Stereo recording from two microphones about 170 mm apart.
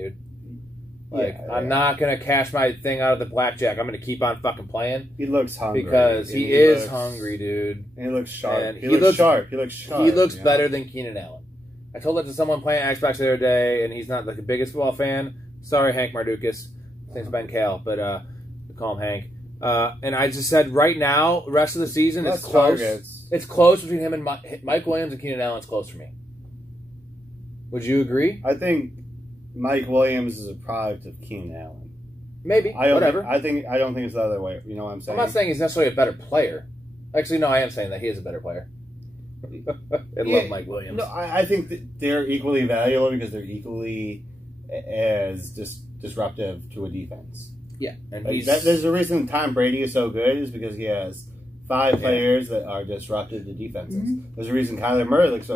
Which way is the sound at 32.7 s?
10° right (ahead or behind).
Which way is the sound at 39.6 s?
15° left (ahead or behind).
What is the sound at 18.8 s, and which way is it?
Speech, 20° left (ahead or behind).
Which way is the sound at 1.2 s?
10° left (ahead or behind).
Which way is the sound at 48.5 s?
15° right (ahead or behind).